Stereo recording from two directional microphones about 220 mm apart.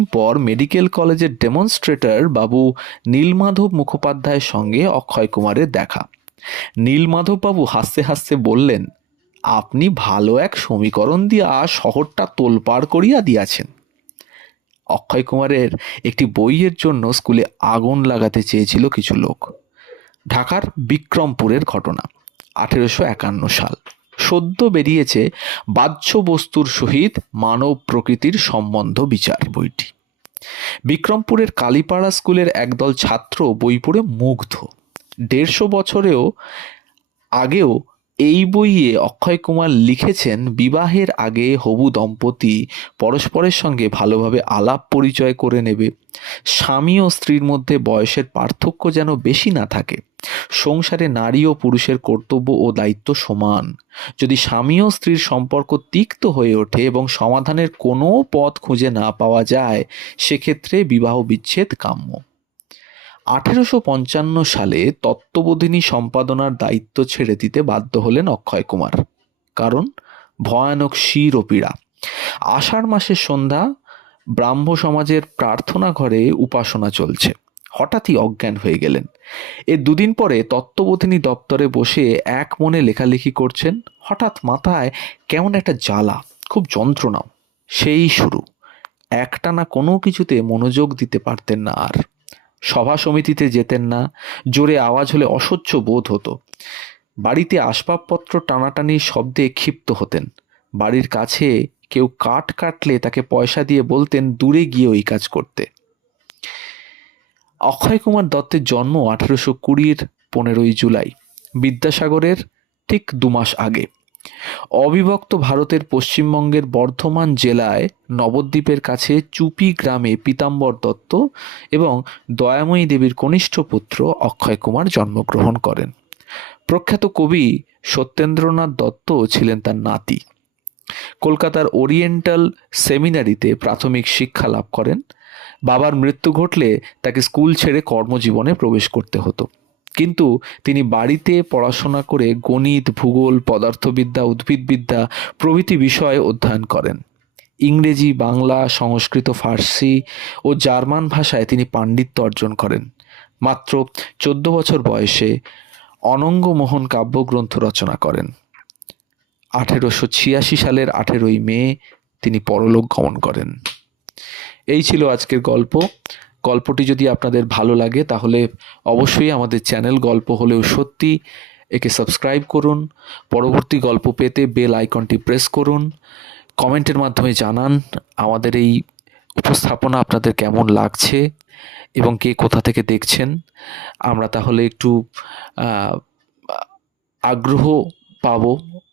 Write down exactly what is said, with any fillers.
পর মেডিকেল কলেজের ডেমনস্ট্রেটর বাবু নীলমাধব মুখোপাধ্যায়ের সঙ্গে অক্ষয় কুমারের দেখা। নীলমাধববাবু হাসতে হাসতে বললেন, আপনি ভালো এক সমীকরণ দিয়া শহরটা তোলপাড় করিয়া দিয়াছেন। অক্ষয় কুমারের একটি বইয়ের জন্য স্কুলে আগুন লাগাতে চেয়েছিল কিছু লোক। ঢাকার বিক্রমপুরের ঘটনা, আঠেরোশো একান্ন সাল। সদ্য বেরিয়েছে বাহ্য বস্তুর সহিত মানব প্রকৃতির সম্বন্ধ বিচার বইটি। বিক্রমপুরের কালীপাড়া স্কুলের একদল ছাত্র বই পড়ে মুগ্ধ। দেড়শো বছরেও আগেও এই বইয়ে অক্ষয় কুমার লিখেছেন, বিবাহের আগে হবু দম্পতি পরস্পরের সঙ্গে ভালোভাবে আলাপ পরিচয় করে নেবে। স্বামী ও স্ত্রীর মধ্যে বয়সের পার্থক্য যেন বেশি না থাকে। সংসারে নারী ও পুরুষের কর্তব্য ও দায়িত্ব সমান। যদি স্বামী ও স্ত্রীর সম্পর্ক তিক্ত হয়ে ওঠে এবং সমাধানের কোনো পথ খুঁজে না পাওয়া যায়, সেক্ষেত্রে বিবাহ বিচ্ছেদ কাম্য। আঠেরোশো পঞ্চান্ন সালে তত্ত্ববোধিনী সম্পাদনার দায়িত্ব ছেড়ে দিতে বাধ্য হলেন অক্ষয় কুমার। কারণ ভয়ানক শির ও পীড়া। আষাঢ় মাসের সন্ধ্যা, ব্রাহ্ম সমাজের প্রার্থনা ঘরে উপাসনা চলছে। হঠাৎই অজ্ঞান হয়ে গেলেন। এর দুদিন পরে তত্ত্ববোধিনী দপ্তরে বসে এক মনে লেখালেখি করছেন। হঠাৎ মাথায় কেমন একটা জ্বালা, খুব যন্ত্রণাও। সেই শুরু। একটানা কোনো কিছুতে মনোযোগ দিতে পারতেন না আর। সভা সমিতিতে যেতেন না। জোরে আওয়াজ হলে অসহ্য বোধ হতো। বাড়িতে আসবাবপত্র টানাটানির শব্দে ক্ষিপ্ত হতেন। বাড়ির কাছে কেউ কাঠ কাটলে তাকে পয়সা দিয়ে বলতেন দূরে গিয়ে ওই কাজ করতে। অক্ষয় কুমার দত্তের জন্ম আঠেরোশো কুড়ির পনেরোই জুলাই, বিদ্যাসাগরের ঠিক দু মাস আগে। অবিভক্ত ভারতের পশ্চিমবঙ্গের বর্ধমান জেলায় নবদ্বীপের কাছে চুপি গ্রামে পীতাম্বর দত্ত এবং দয়াময়ী দেবীর কনিষ্ঠ পুত্র অক্ষয় কুমার জন্মগ্রহণ করেন। প্রখ্যাত কবি সত্যেন্দ্রনাথ দত্ত ছিলেন তার নাতি। কলকাতার ওরিয়েন্টাল সেমিনারিতে প্রাথমিক শিক্ষা লাভ করেন। বাবার মৃত্যু ঘটলে তাকে স্কুল ছেড়ে কর্মজীবনে প্রবেশ করতে হতো। কিন্তু তিনি বাড়িতে পড়াশোনা করে গণিত, ভূগোল, পদার্থবিদ্যা, উদ্ভিদবিদ্যা প্রভৃতি বিষয়ে অধ্যয়ন করেন। ইংরেজি, বাংলা, সংস্কৃত, ফার্সি ও জার্মান ভাষায় তিনি পাণ্ডিত্য অর্জন করেন। মাত্র চোদ্দ বছর বয়সে অনঙ্গমোহন কাব্যগ্রন্থ রচনা করেন। আঠেরোশো ছিয়াশি সালের আঠেরোই মে তিনি পরলোক গমন করেন। এই ছিল আজকের গল্প। গল্পটি যদি আপনাদের ভালো লাগে তাহলে অবশ্যই আমাদের চ্যানেল গল্প হলেও সত্যি একে সাবস্ক্রাইব করুন। পরবর্তী গল্প পেতে বেল আইকনটি প্রেস করুন। কমেন্টের মাধ্যমে জানান আমাদের এই উপস্থাপনা আপনাদের কেমন লাগছে এবং কে কোথা থেকে দেখছেন। আমরা তাহলে একটু আগ্রহ পাবো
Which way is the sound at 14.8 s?
35° right (ahead or behind).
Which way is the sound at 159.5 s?
40° right (ahead or behind).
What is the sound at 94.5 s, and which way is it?
Speech, 40° right (ahead or behind).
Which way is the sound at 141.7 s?
45° right (ahead or behind).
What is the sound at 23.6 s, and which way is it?
Speech, 40° right (ahead or behind).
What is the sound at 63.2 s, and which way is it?
Speech, 40° right (ahead or behind).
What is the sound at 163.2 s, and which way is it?
Speech, 40° right (ahead or behind).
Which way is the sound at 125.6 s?
45° right (ahead or behind).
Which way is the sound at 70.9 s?
35° right (ahead or behind).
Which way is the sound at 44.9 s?
50° right (ahead or behind).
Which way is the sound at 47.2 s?
40° right (ahead or behind).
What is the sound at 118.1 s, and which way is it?
Speech, 40° right (ahead or behind).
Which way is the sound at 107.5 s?
40° right (ahead or behind).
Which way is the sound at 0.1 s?
40° right (ahead or behind).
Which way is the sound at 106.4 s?
35° right (ahead or behind).